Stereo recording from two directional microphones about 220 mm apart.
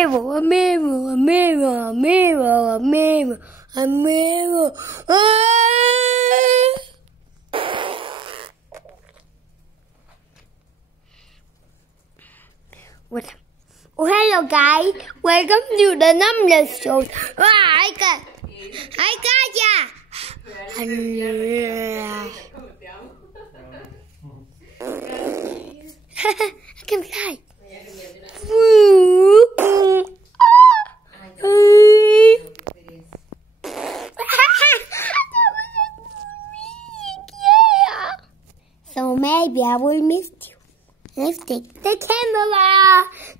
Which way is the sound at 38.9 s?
5° left (ahead or behind).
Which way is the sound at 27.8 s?
Centre (ahead or behind).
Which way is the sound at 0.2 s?
Centre (ahead or behind).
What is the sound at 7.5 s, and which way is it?
Fart, 25° right (ahead or behind).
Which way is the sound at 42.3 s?
25° right (ahead or behind).